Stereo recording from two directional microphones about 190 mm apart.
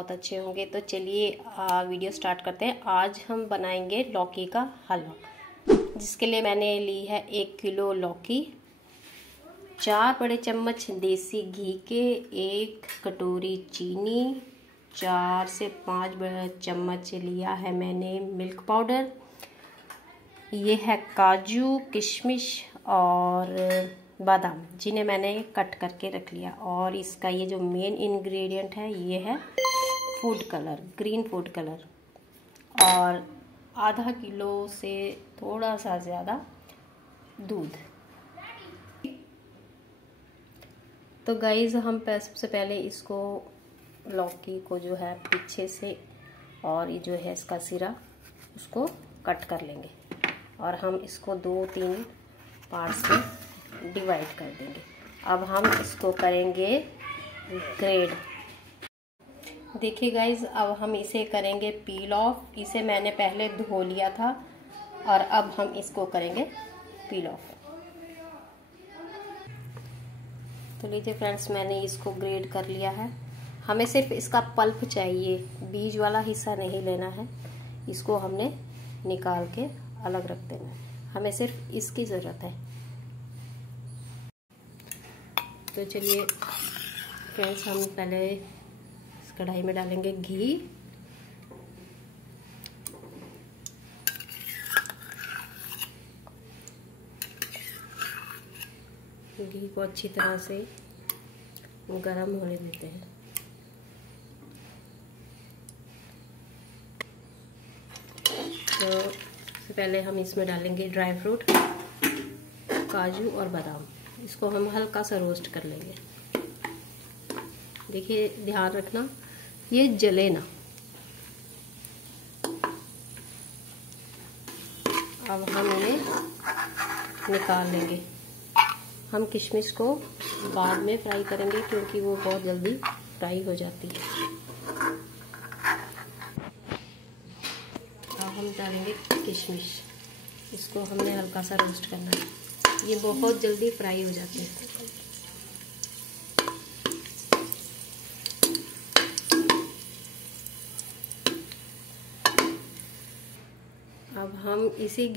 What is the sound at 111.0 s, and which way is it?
A woman's voice, 60° left (ahead or behind).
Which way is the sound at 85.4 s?
50° left (ahead or behind).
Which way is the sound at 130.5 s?
30° left (ahead or behind).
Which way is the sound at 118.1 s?
55° left (ahead or behind).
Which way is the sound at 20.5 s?
5° left (ahead or behind).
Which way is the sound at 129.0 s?
15° left (ahead or behind).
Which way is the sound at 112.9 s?
55° left (ahead or behind).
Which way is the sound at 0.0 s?
5° left (ahead or behind).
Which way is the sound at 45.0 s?
20° left (ahead or behind).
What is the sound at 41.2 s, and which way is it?
A woman's voice, 20° left (ahead or behind).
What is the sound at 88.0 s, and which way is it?
A woman's voice, 50° left (ahead or behind).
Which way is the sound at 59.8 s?
10° left (ahead or behind).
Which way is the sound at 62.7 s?
20° left (ahead or behind).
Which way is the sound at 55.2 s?
20° left (ahead or behind).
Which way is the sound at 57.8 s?
20° left (ahead or behind).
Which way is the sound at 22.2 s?
5° left (ahead or behind).